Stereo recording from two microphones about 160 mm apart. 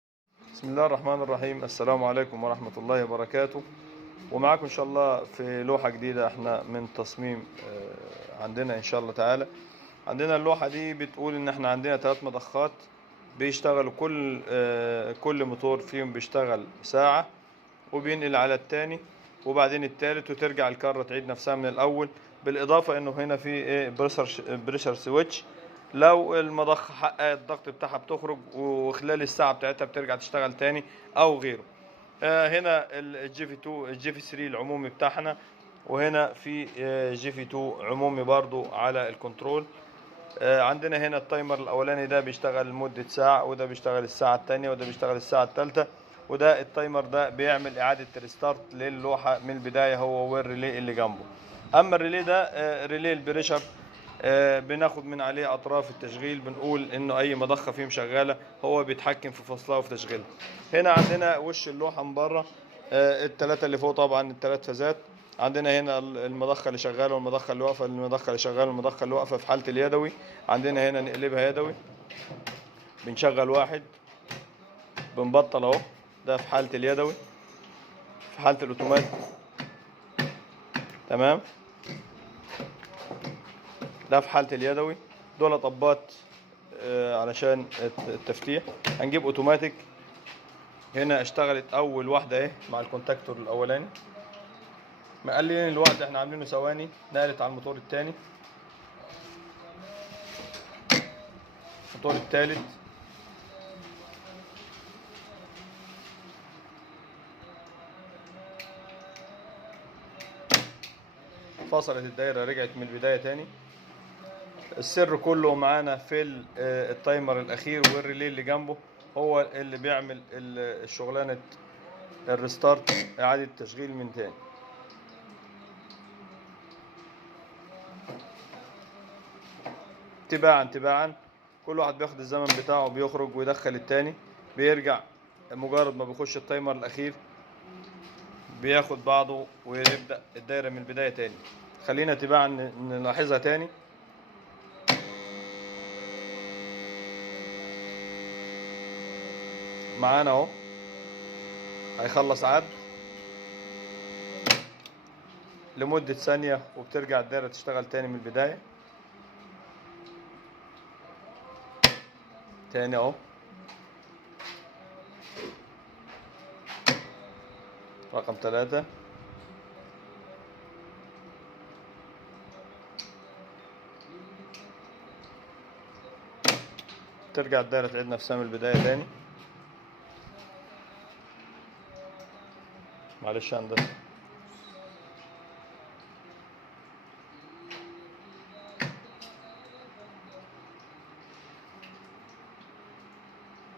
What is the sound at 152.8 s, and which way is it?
Hum, 30° left (ahead or behind).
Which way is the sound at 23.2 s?
10° right (ahead or behind).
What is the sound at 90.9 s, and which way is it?
Speech, 10° right (ahead or behind).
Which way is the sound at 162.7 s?
25° right (ahead or behind).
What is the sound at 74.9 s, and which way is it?
A man's voice, 10° right (ahead or behind).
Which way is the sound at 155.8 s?
25° right (ahead or behind).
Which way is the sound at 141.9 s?
25° right (ahead or behind).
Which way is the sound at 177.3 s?
20° right (ahead or behind).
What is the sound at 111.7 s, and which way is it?
A man's voice, 30° right (ahead or behind).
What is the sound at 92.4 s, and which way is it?
Speech, 25° right (ahead or behind).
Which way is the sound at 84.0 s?
15° right (ahead or behind).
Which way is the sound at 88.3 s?
15° right (ahead or behind).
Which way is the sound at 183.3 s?
35° right (ahead or behind).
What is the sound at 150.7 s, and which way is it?
Mains hum, 35° left (ahead or behind).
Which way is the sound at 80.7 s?
10° right (ahead or behind).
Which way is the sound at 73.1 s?
15° right (ahead or behind).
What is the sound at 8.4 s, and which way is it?
A man's voice, 20° right (ahead or behind).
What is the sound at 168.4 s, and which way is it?
A man's voice, 25° right (ahead or behind).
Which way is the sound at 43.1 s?
5° right (ahead or behind).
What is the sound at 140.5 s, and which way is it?
A man's voice, 10° right (ahead or behind).